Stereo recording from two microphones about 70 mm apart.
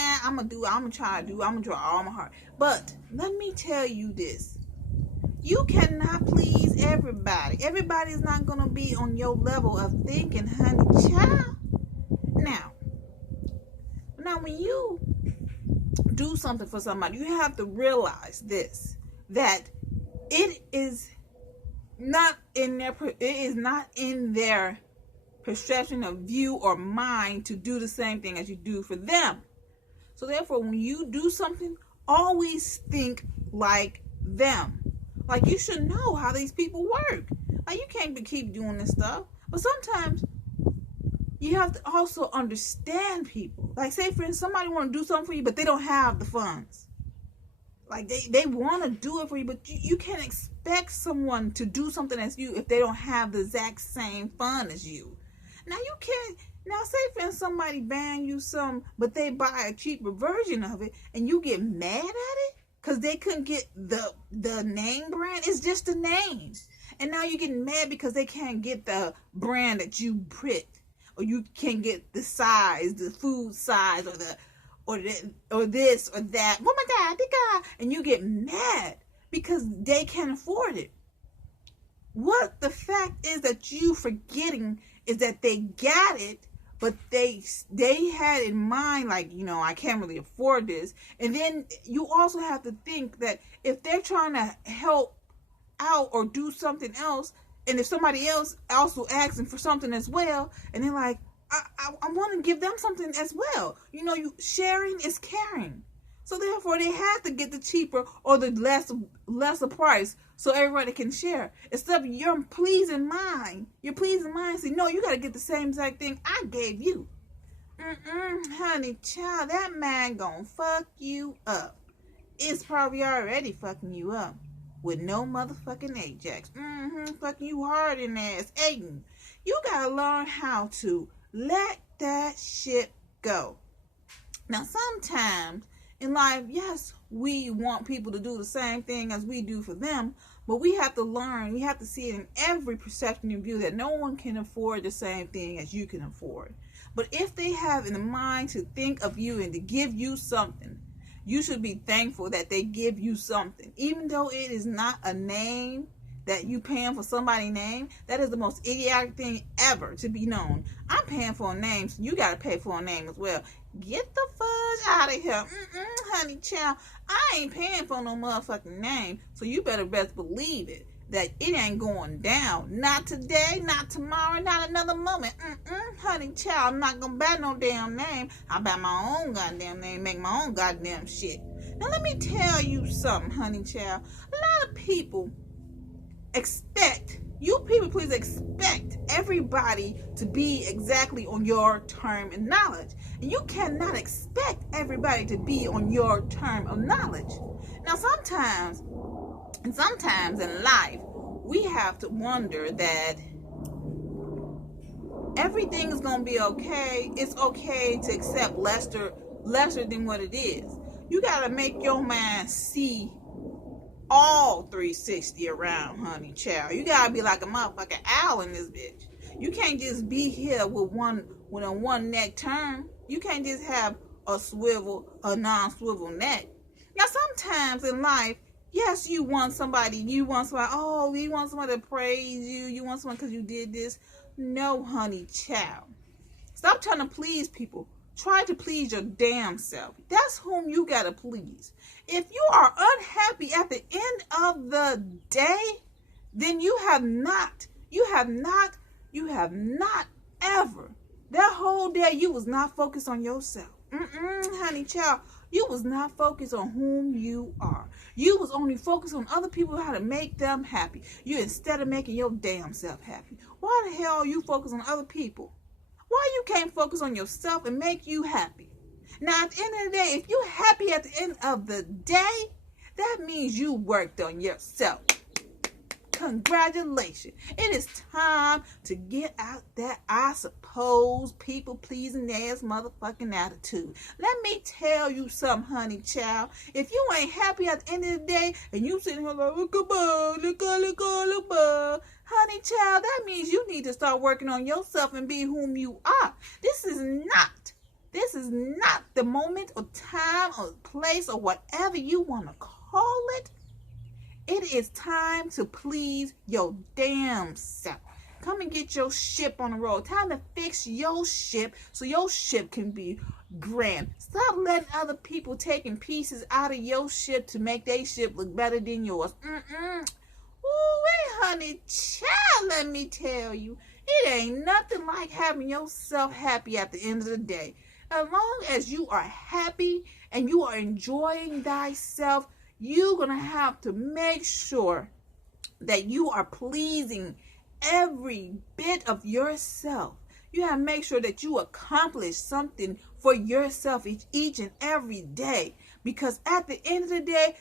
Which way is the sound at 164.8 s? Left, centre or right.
Right.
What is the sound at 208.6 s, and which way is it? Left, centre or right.
Speech, right.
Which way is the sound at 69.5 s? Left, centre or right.
Right.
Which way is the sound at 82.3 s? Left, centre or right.
Right.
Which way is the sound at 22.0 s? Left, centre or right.
Right.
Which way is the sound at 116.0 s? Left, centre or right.
Right.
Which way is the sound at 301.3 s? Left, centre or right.
Right.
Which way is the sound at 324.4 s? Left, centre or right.
Right.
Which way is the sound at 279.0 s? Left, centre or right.
Right.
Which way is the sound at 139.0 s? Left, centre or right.
Right.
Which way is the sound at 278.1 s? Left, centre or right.
Right.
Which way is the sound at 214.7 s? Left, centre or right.
Right.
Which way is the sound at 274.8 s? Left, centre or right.
Right.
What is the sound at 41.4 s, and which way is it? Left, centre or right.
A woman's voice, right.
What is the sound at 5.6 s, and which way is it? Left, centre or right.
Speech, right.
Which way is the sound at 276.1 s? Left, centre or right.
Right.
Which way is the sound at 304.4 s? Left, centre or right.
Right.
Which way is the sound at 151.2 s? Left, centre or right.
Right.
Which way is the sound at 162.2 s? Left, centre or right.
Right.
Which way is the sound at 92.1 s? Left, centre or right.
Right.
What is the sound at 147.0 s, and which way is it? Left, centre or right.
Speech, right.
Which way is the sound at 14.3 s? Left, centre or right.
Right.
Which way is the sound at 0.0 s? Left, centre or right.
Right.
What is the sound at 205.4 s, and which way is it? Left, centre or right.
A woman's voice, right.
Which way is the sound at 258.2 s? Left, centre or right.
Right.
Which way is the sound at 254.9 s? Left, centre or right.
Right.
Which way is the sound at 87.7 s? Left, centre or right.
Right.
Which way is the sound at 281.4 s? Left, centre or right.
Right.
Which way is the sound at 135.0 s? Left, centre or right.
Right.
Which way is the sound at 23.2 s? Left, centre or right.
Right.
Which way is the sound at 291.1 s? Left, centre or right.
Right.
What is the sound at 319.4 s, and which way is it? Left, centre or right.
Speech, right.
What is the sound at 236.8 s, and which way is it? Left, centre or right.
A woman's voice, right.